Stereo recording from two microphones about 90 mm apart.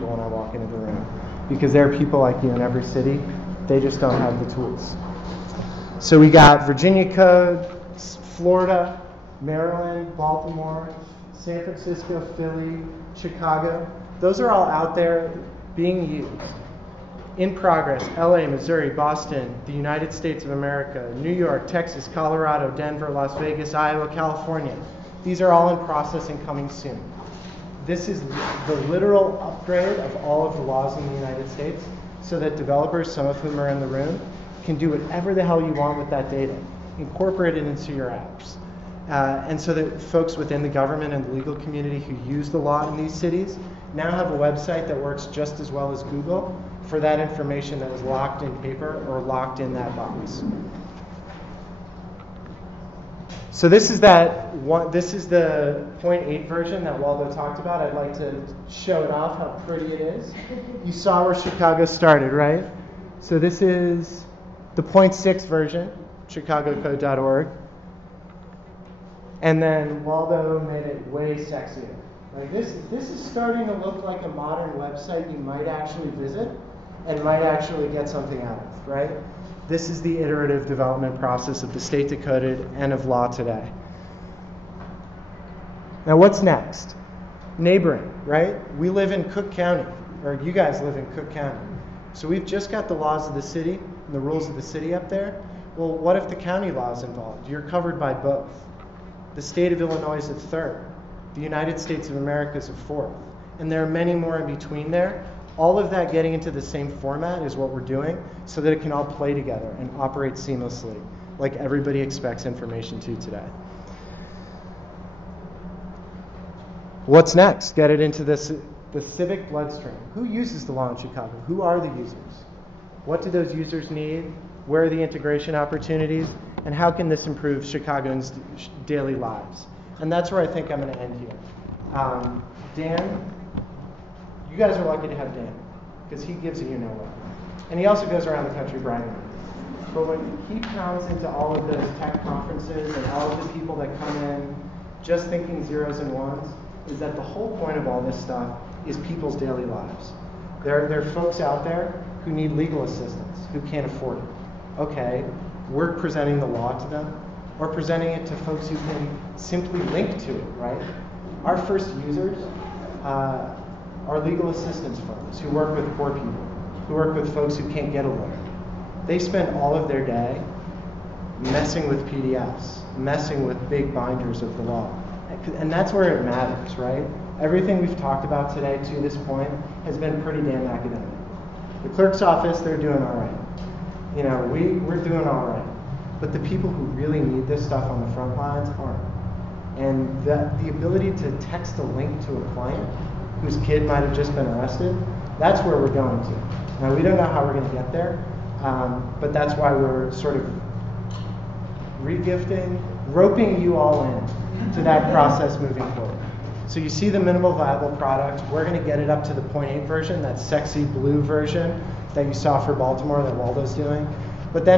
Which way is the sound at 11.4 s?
55° right (ahead or behind).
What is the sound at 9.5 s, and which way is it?
Speech, 40° right (ahead or behind).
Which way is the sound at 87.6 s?
20° left (ahead or behind).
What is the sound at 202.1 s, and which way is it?
A man's voice, 10° left (ahead or behind).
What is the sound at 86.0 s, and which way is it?
Speech, 30° left (ahead or behind).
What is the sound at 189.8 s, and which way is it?
A man's voice, 10° left (ahead or behind).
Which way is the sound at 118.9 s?
15° right (ahead or behind).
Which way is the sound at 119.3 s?
30° right (ahead or behind).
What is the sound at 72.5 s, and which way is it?
A man's voice, 60° right (ahead or behind).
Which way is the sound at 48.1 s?
5° left (ahead or behind).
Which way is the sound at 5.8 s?
45° left (ahead or behind).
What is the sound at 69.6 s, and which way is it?
A man's voice, 20° right (ahead or behind).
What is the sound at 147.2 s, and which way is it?
Speech, 10° left (ahead or behind).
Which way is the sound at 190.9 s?
10° left (ahead or behind).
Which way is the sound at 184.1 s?
10° left (ahead or behind).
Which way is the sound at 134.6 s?
10° left (ahead or behind).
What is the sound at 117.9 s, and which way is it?
A man's voice, 10° left (ahead or behind).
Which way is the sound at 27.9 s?
10° left (ahead or behind).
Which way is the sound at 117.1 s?
40° left (ahead or behind).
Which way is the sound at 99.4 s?
Centre (ahead or behind).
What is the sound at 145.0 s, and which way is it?
Speech, 15° left (ahead or behind).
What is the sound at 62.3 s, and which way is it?
A man's voice, 20° left (ahead or behind).